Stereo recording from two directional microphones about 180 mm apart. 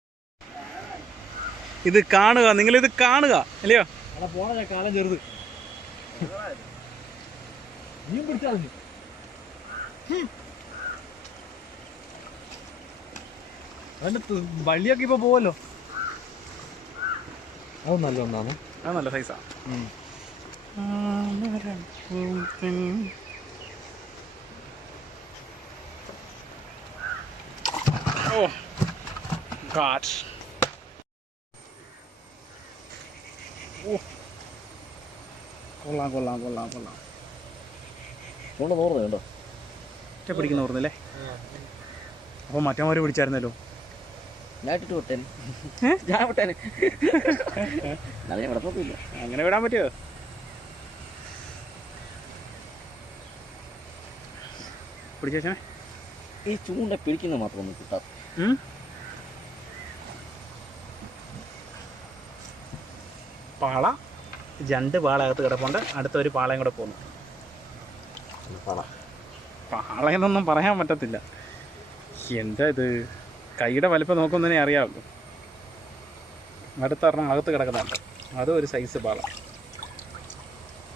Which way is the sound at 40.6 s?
5° left (ahead or behind).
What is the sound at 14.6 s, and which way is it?
Speech, 60° left (ahead or behind).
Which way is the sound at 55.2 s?
15° left (ahead or behind).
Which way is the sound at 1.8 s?
Centre (ahead or behind).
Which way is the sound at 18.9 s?
5° right (ahead or behind).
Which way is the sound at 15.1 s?
45° left (ahead or behind).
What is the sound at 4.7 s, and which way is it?
Speech, 50° left (ahead or behind).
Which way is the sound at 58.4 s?
20° left (ahead or behind).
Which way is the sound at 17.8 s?
40° left (ahead or behind).